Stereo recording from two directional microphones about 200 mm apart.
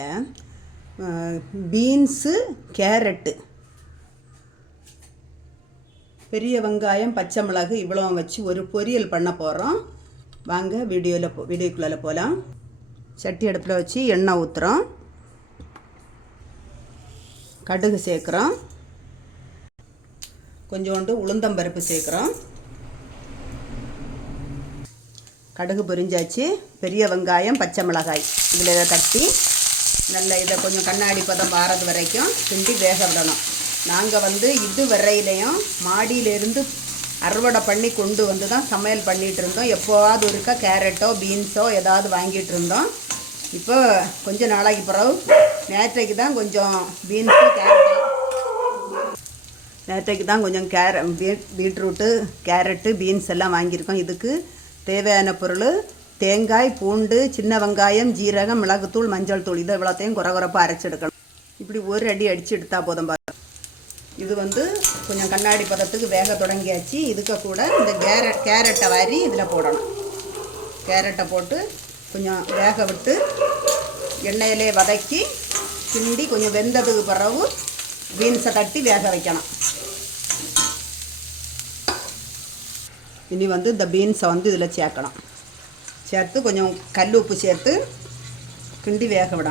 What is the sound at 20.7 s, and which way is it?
Speech, 30° right (ahead or behind).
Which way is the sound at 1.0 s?
15° right (ahead or behind).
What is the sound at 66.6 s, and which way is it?
Stir, 35° right (ahead or behind).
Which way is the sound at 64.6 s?
45° right (ahead or behind).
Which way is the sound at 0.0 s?
15° right (ahead or behind).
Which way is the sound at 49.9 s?
10° right (ahead or behind).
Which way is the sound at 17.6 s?
20° right (ahead or behind).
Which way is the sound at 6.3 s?
30° right (ahead or behind).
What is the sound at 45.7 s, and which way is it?
Sizzle, 50° right (ahead or behind).